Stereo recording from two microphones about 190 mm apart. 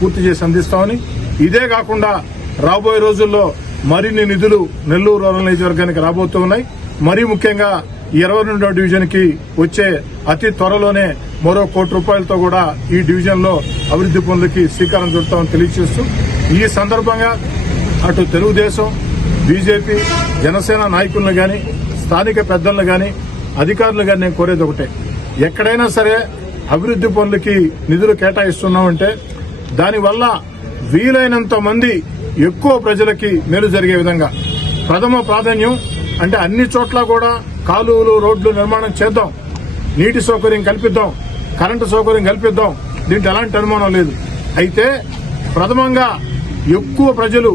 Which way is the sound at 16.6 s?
Centre (ahead or behind).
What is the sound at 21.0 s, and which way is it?
Speech, 55° left (ahead or behind).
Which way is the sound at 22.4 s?
10° left (ahead or behind).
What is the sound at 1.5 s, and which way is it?
A man's voice, 5° left (ahead or behind).